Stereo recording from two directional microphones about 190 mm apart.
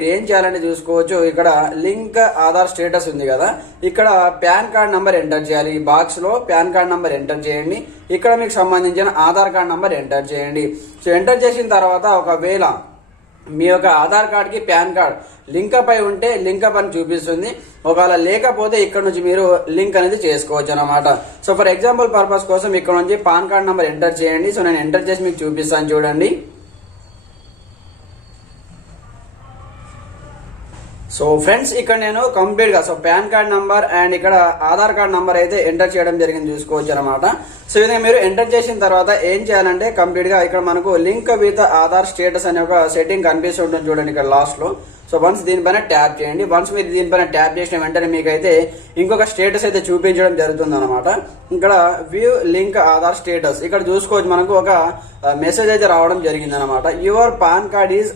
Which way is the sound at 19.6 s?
20° right (ahead or behind).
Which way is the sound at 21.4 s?
20° right (ahead or behind).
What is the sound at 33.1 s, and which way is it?
A man's voice, 15° right (ahead or behind).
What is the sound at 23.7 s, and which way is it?
A man's voice, 15° right (ahead or behind).